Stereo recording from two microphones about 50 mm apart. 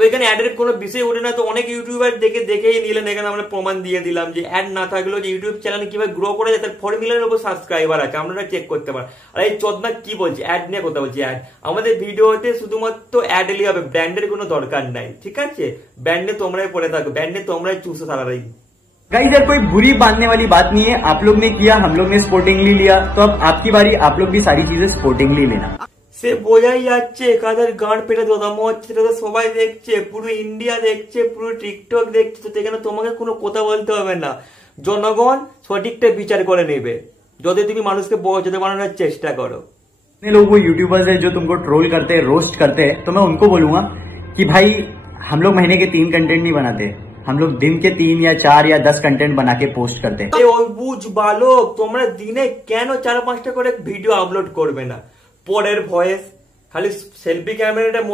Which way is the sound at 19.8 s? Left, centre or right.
Right.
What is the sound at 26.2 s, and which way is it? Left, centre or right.
A man's voice, centre.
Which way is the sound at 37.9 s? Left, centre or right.
Centre.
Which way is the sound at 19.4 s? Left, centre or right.
Right.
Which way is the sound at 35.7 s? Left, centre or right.
Left.